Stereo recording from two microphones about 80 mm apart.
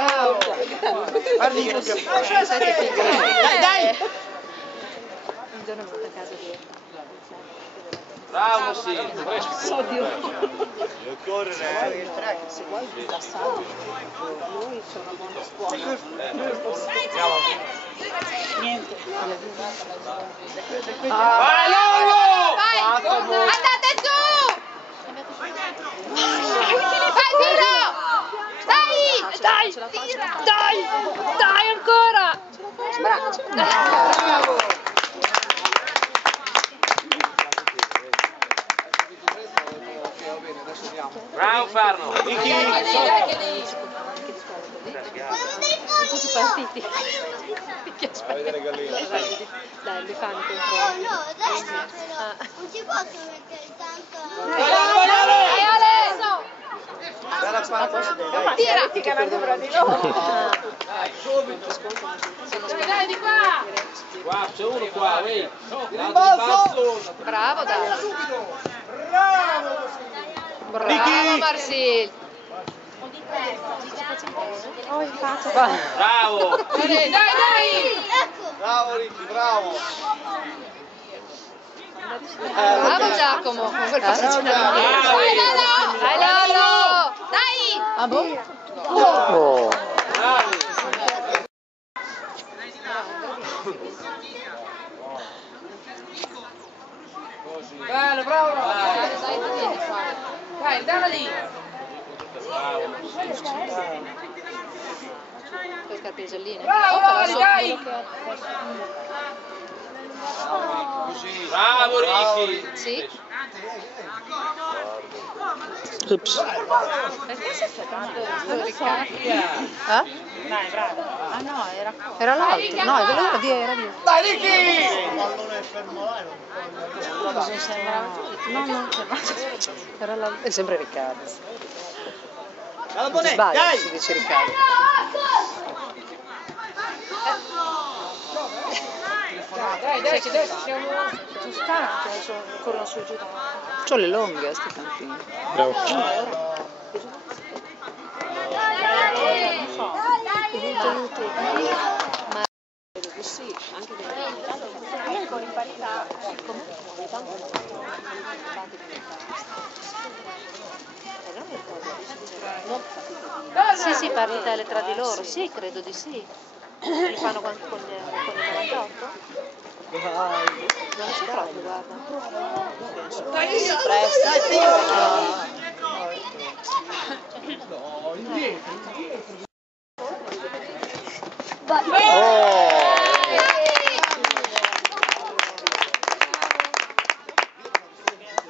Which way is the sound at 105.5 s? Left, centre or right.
Centre.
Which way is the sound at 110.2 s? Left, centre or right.
Centre.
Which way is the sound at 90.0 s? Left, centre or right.
Centre.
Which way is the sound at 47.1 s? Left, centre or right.
Centre.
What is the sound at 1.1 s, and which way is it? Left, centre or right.
Speech, centre.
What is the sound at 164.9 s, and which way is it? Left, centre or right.
Speech, centre.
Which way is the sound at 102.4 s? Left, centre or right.
Centre.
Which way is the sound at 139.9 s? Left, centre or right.
Centre.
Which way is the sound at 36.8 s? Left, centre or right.
Centre.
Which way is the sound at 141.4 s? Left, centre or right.
Centre.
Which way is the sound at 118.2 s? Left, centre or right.
Centre.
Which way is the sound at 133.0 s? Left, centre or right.
Centre.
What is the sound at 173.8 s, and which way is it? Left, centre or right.
Speech, centre.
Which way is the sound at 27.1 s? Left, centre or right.
Centre.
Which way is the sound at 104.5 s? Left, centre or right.
Centre.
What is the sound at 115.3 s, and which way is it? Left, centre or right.
Speech, centre.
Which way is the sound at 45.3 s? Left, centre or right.
Centre.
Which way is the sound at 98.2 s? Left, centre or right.
Centre.